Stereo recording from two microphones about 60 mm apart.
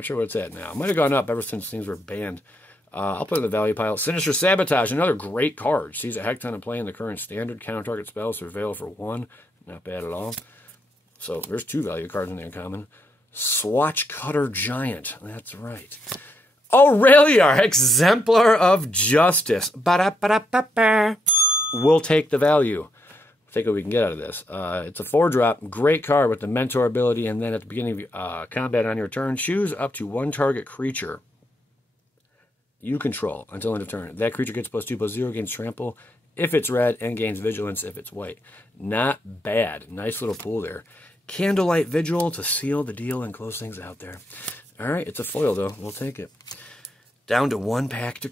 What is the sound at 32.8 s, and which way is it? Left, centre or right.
Speech, left.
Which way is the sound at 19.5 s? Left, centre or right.
Centre.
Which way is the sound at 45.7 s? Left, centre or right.
Left.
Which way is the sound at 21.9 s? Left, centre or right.
Centre.